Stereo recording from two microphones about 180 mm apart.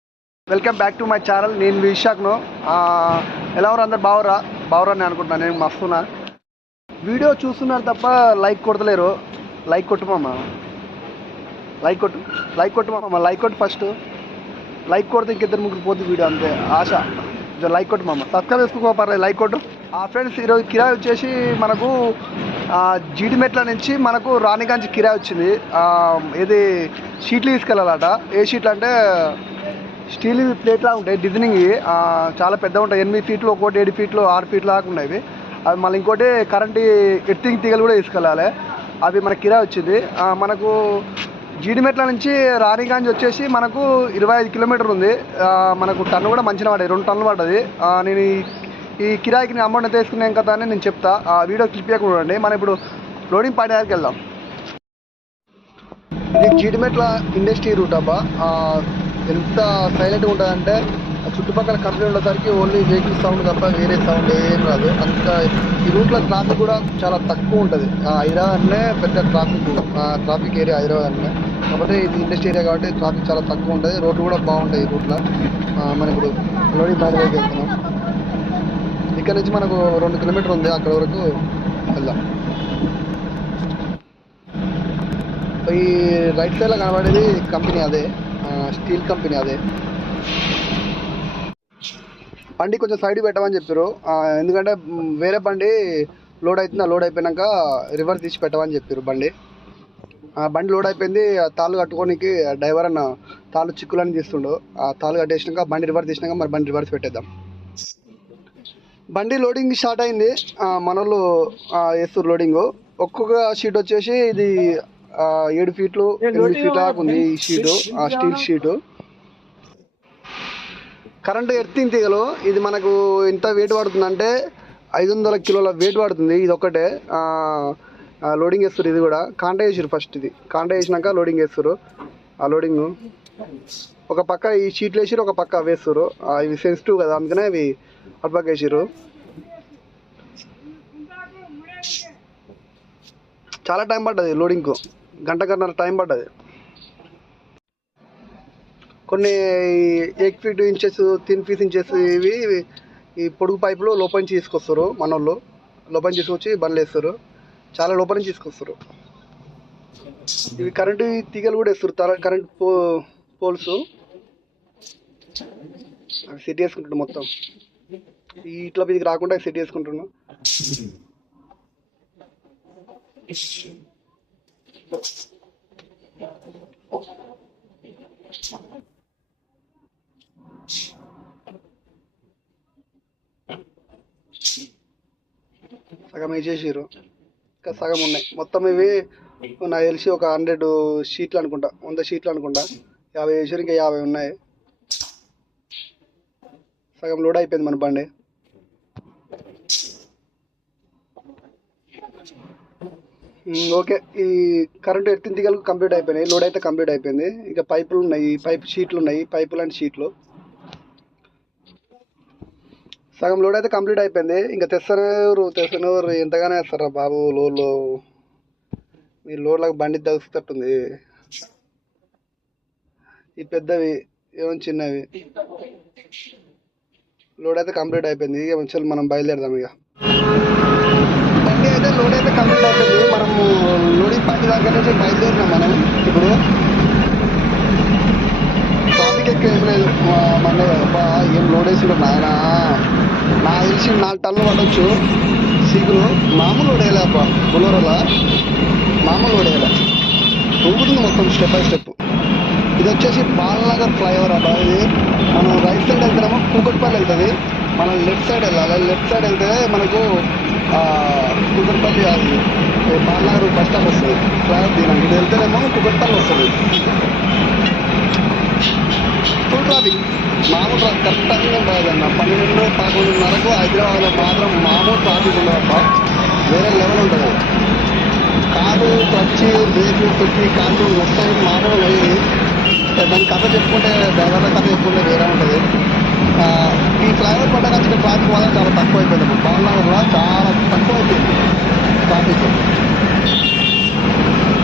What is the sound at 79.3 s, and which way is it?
Speech, centre (ahead or behind).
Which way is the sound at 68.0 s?
Centre (ahead or behind).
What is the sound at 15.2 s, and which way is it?
Speech, centre (ahead or behind).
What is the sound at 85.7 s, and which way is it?
Speech, centre (ahead or behind).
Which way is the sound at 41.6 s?
5° left (ahead or behind).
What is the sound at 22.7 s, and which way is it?
Speech, 5° left (ahead or behind).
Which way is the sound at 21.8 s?
25° left (ahead or behind).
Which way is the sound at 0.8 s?
5° left (ahead or behind).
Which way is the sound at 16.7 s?
Centre (ahead or behind).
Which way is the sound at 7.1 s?
Centre (ahead or behind).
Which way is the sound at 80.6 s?
Centre (ahead or behind).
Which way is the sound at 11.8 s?
5° left (ahead or behind).